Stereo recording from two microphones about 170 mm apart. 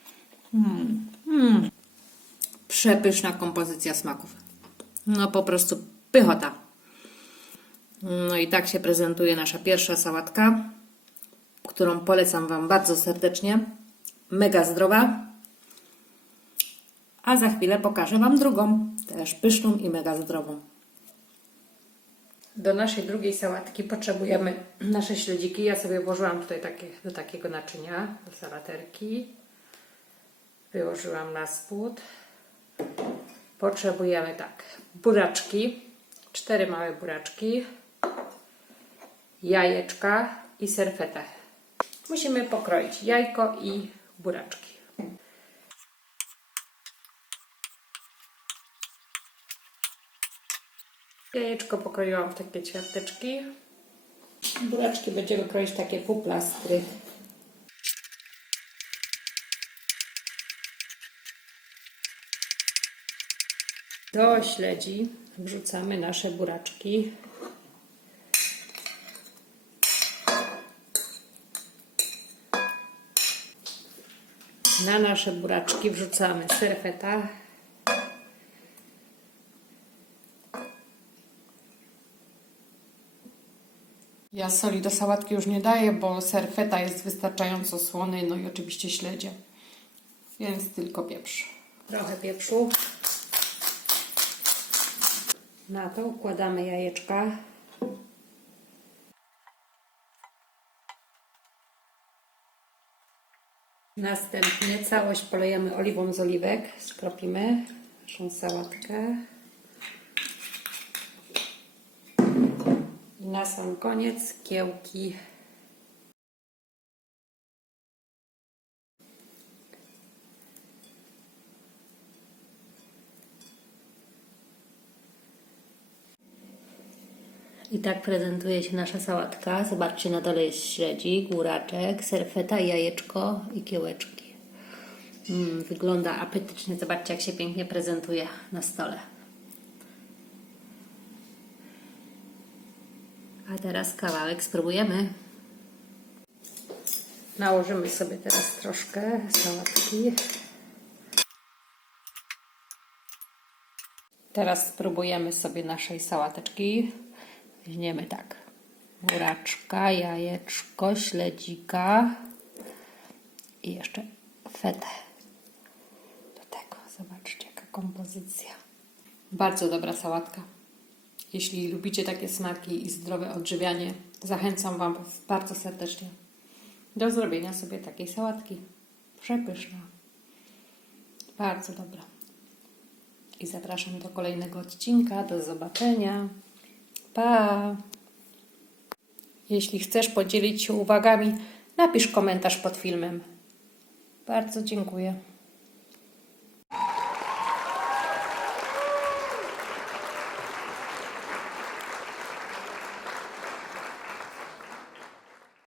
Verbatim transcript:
Mm. Mm. Przepyszna kompozycja smaków. No po prostu pychota. No i tak się prezentuje nasza pierwsza sałatka, którą polecam Wam bardzo serdecznie. Mega zdrowa. A za chwilę pokażę Wam drugą, też pyszną i mega zdrową. Do naszej drugiej sałatki potrzebujemy nasze śledziki. Ja sobie włożyłam tutaj takie, do takiego naczynia, do salaterki. Wyłożyłam na spód. Potrzebujemy tak, buraczki, cztery małe buraczki, jajeczka i serwetę. Musimy pokroić jajko i buraczki. Jajeczko pokroiłam w takie ćwiarteczki. Buraczki będziemy kroić takie półplastry. Do śledzi wrzucamy nasze buraczki. Na nasze buraczki wrzucamy serwetę. Ja soli do sałatki już nie daję, bo serweta jest wystarczająco słony, no i oczywiście śledzie. Więc tylko pieprz. Trochę pieprzu. Na to układamy jajeczka. Następnie całość polejemy oliwą z oliwek. Skropimy naszą sałatkę. I na sam koniec kiełki. I tak prezentuje się nasza sałatka. Zobaczcie, na dole jest śledzik, buraczek, serweta, jajeczko i kiełeczki. Mm, wygląda apetycznie. Zobaczcie, jak się pięknie prezentuje na stole. A teraz kawałek spróbujemy. Nałożymy sobie teraz troszkę sałatki. Teraz spróbujemy sobie naszej sałateczki. Weźmiemy tak, buraczka, jajeczko, śledzika i jeszcze fetę. Do tego zobaczcie, jaka kompozycja. Bardzo dobra sałatka. Jeśli lubicie takie smaki i zdrowe odżywianie, zachęcam Wam bardzo serdecznie do zrobienia sobie takiej sałatki. Przepyszna. Bardzo dobra. I zapraszam do kolejnego odcinka. Do zobaczenia. Pa! Jeśli chcesz podzielić się uwagami, napisz komentarz pod filmem. Bardzo dziękuję.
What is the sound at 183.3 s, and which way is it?
Speech, centre (ahead or behind).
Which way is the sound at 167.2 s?
5° left (ahead or behind).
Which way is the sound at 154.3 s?
10° left (ahead or behind).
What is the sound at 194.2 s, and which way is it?
Speech, 5° left (ahead or behind).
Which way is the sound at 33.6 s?
5° right (ahead or behind).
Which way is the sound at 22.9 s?
5° left (ahead or behind).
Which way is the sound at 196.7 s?
Centre (ahead or behind).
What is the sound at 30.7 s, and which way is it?
Speech, centre (ahead or behind).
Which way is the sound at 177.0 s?
5° left (ahead or behind).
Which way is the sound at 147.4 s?
5° left (ahead or behind).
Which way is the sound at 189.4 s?
Centre (ahead or behind).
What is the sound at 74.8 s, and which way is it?
Speech, 45° right (ahead or behind).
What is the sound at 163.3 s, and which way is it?
Whispering, 5° left (ahead or behind).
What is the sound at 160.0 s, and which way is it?
A woman's voice, 5° left (ahead or behind).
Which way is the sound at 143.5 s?
Centre (ahead or behind).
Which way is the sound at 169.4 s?
Centre (ahead or behind).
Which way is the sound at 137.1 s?
Centre (ahead or behind).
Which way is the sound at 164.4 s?
Centre (ahead or behind).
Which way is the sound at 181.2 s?
Centre (ahead or behind).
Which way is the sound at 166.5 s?
5° left (ahead or behind).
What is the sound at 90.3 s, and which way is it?
A woman's voice, centre (ahead or behind).